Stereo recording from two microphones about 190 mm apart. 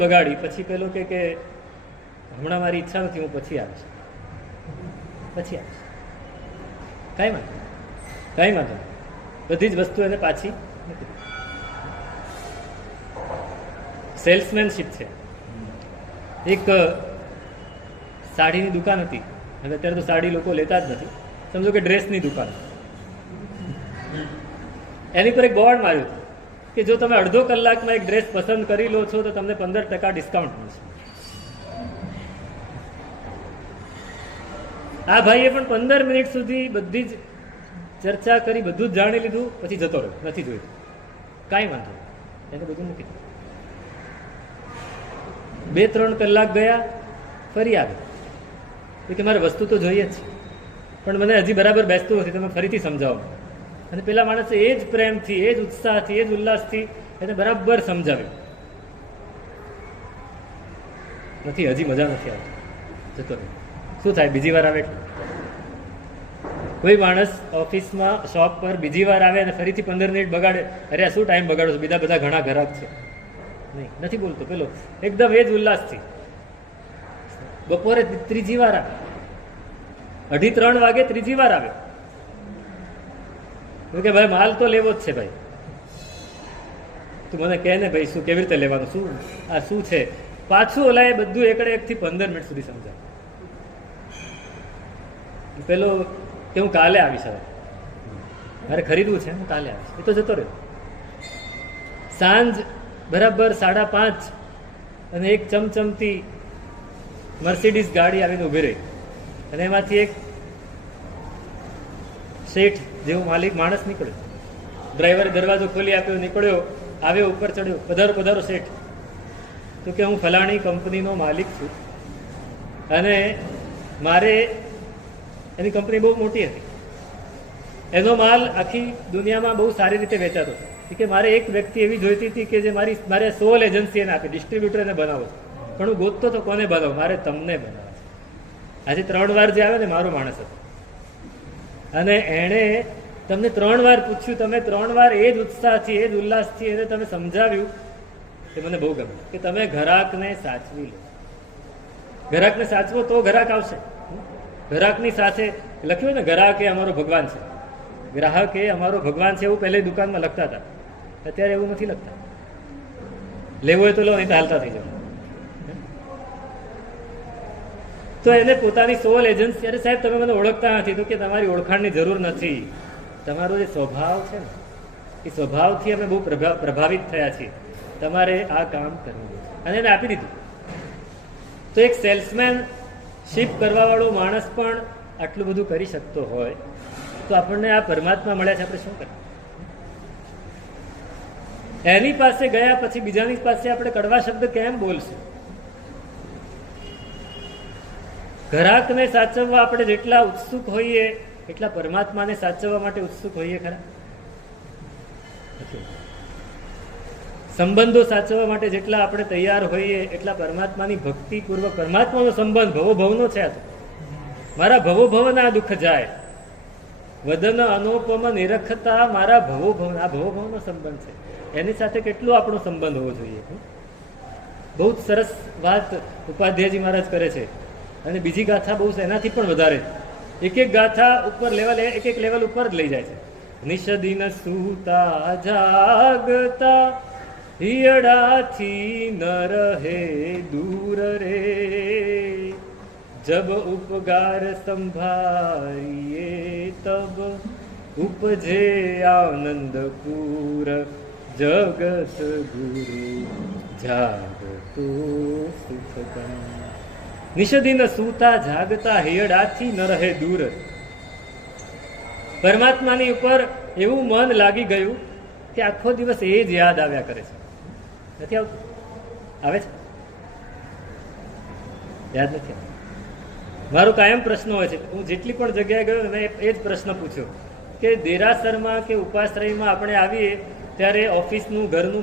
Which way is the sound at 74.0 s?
45° right (ahead or behind).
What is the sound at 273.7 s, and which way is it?
A man's voice, 45° right (ahead or behind).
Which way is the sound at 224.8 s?
50° right (ahead or behind).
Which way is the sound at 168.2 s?
50° right (ahead or behind).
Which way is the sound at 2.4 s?
50° right (ahead or behind).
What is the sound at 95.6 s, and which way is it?
A man's voice, 50° right (ahead or behind).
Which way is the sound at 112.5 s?
45° right (ahead or behind).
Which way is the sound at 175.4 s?
50° right (ahead or behind).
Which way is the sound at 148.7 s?
50° right (ahead or behind).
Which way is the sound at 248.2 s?
50° right (ahead or behind).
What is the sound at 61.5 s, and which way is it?
A man's voice, 50° right (ahead or behind).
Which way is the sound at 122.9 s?
50° right (ahead or behind).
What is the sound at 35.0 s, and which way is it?
A man's voice, 50° right (ahead or behind).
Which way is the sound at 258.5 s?
50° right (ahead or behind).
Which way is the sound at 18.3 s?
45° right (ahead or behind).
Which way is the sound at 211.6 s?
45° right (ahead or behind).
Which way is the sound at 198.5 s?
50° right (ahead or behind).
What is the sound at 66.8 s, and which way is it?
A man's voice, 45° right (ahead or behind).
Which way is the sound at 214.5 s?
45° right (ahead or behind).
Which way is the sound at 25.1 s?
50° right (ahead or behind).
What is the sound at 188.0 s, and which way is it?
A man's voice, 45° right (ahead or behind).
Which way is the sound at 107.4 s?
45° right (ahead or behind).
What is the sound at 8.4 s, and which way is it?
A man's voice, 50° right (ahead or behind).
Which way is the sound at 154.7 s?
50° right (ahead or behind).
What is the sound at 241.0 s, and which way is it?
Music, 55° right (ahead or behind).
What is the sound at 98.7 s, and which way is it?
A man's voice, 45° right (ahead or behind).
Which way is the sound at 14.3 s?
50° right (ahead or behind).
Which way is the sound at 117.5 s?
50° right (ahead or behind).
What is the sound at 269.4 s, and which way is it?
A man's voice, 55° right (ahead or behind).